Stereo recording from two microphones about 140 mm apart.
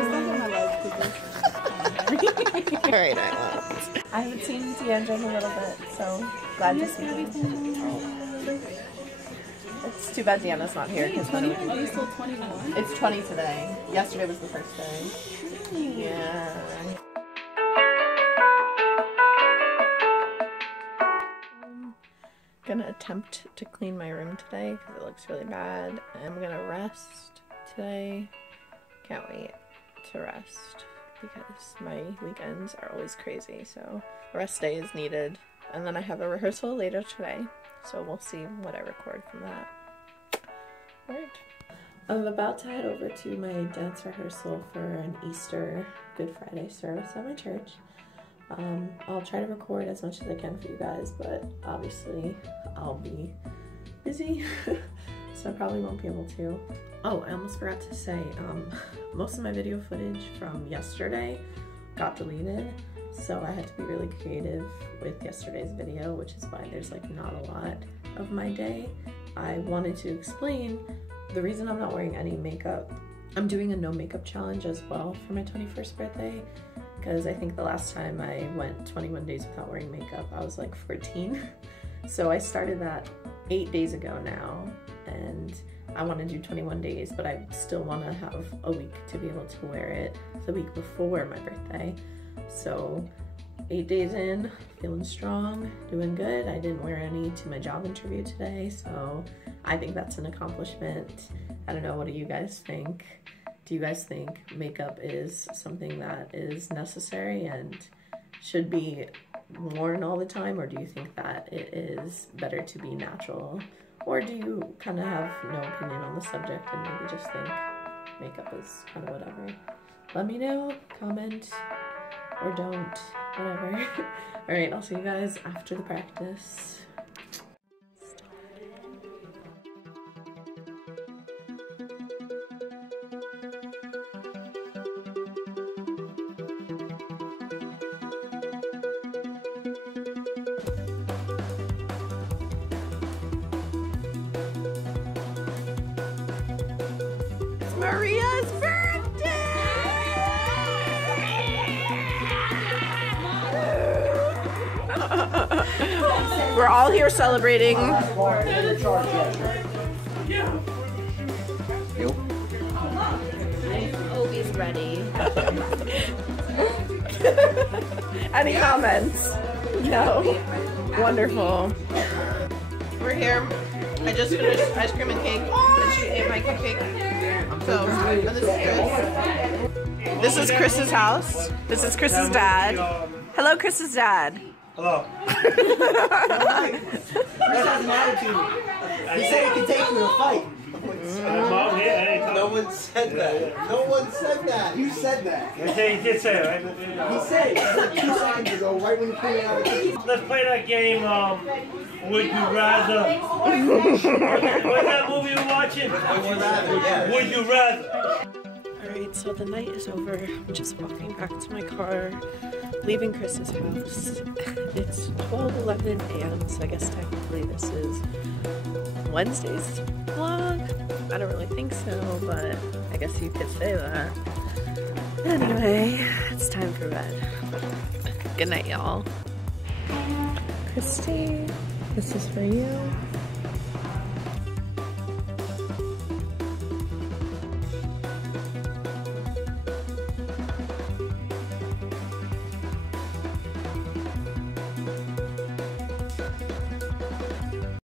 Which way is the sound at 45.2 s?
Centre (ahead or behind).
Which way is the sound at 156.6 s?
Centre (ahead or behind).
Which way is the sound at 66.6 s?
Centre (ahead or behind).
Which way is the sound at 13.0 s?
10° right (ahead or behind).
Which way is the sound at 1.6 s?
25° right (ahead or behind).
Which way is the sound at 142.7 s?
Centre (ahead or behind).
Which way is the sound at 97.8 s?
Centre (ahead or behind).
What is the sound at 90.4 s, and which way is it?
Speech, 10° right (ahead or behind).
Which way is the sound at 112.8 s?
5° right (ahead or behind).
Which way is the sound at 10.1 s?
15° right (ahead or behind).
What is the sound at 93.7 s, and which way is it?
Speech, 5° right (ahead or behind).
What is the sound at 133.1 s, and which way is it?
Music, centre (ahead or behind).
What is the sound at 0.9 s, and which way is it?
Music, 35° right (ahead or behind).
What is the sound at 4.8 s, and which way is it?
A woman's voice, 10° right (ahead or behind).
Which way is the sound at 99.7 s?
5° right (ahead or behind).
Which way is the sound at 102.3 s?
5° right (ahead or behind).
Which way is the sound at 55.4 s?
Centre (ahead or behind).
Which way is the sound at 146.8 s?
Centre (ahead or behind).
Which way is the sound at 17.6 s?
Centre (ahead or behind).